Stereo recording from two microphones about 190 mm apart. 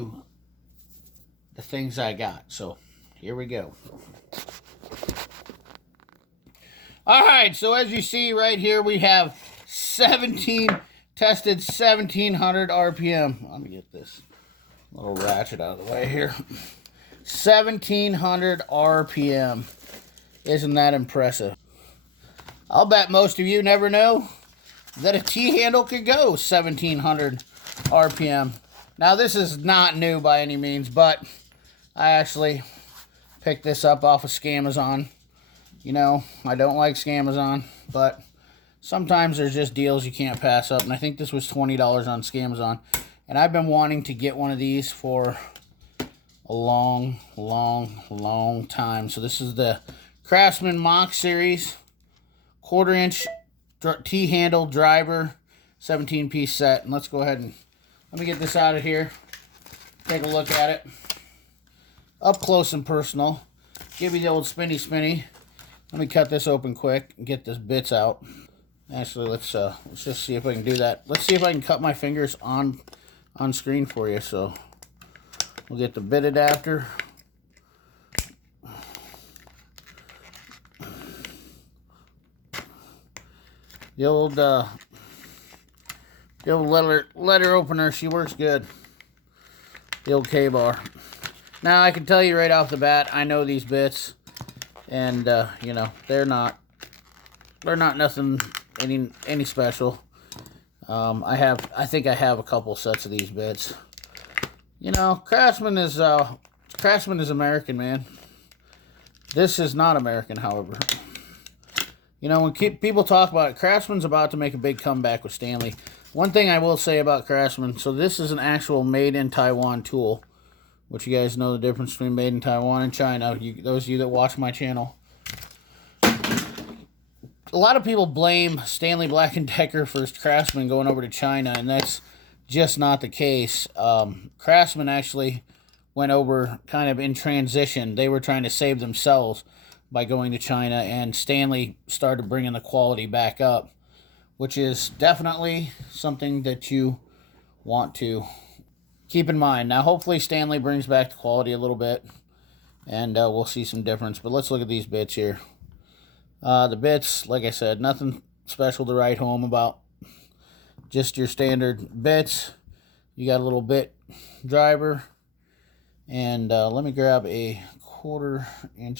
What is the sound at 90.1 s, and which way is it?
Speech, 60° left (ahead or behind).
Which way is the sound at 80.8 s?
65° left (ahead or behind).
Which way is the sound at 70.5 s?
40° left (ahead or behind).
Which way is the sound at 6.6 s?
55° left (ahead or behind).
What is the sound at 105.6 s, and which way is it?
Speech, 65° left (ahead or behind).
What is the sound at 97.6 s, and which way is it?
Speech, 60° left (ahead or behind).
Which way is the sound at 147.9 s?
65° left (ahead or behind).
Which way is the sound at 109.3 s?
65° left (ahead or behind).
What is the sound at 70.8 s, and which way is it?
Speech, 65° left (ahead or behind).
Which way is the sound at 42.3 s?
65° left (ahead or behind).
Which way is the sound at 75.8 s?
65° left (ahead or behind).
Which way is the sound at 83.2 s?
5° left (ahead or behind).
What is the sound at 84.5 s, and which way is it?
Speech, 65° left (ahead or behind).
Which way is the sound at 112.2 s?
65° left (ahead or behind).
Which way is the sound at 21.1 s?
60° left (ahead or behind).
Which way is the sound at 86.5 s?
60° left (ahead or behind).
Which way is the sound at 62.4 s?
60° left (ahead or behind).